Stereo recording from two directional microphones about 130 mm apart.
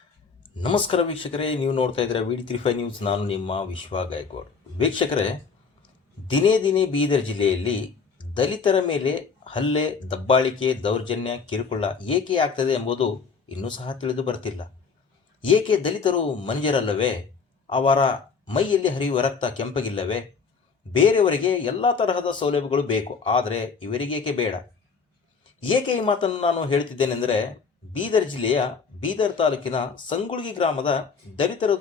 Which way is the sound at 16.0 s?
40° left (ahead or behind).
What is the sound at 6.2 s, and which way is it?
Speech, 40° left (ahead or behind).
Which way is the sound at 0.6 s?
40° left (ahead or behind).